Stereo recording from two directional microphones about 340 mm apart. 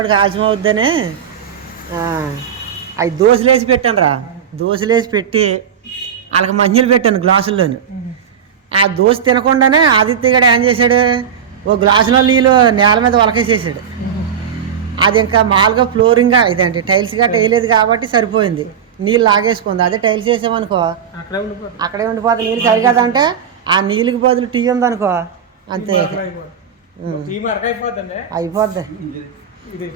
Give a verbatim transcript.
ఆజ్మా వద్దనే అవి దోశలు వేసి పెట్టాను రా దోశలు వేసి పెట్టి వాళ్ళకి మంచినీళ్ళు పెట్టాను గ్లాసుల్లోని. ఆ దోశ తినకుండానే ఆదిత్య గడ ఏం చేశాడు, ఓ గ్లాసులో నీళ్ళు నేల మీద వలకేసేసాడు. అది ఇంకా మామూలుగా ఫ్లోరింగ్గా ఇదంటే టైల్స్ గట్ట వేయలేదు కాబట్టి సరిపోయింది, నీళ్ళు లాగేసుకుంది. అదే టైల్స్ వేసామనుకో అక్కడే ఉండిపోతుంది నీళ్ళు సరిగదంటే ఆ నీళ్ళకి బదులు టీ ఉందనుకో అంతే అయిపోద్ది.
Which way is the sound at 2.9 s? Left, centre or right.
Centre.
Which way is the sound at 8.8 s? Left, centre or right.
Centre.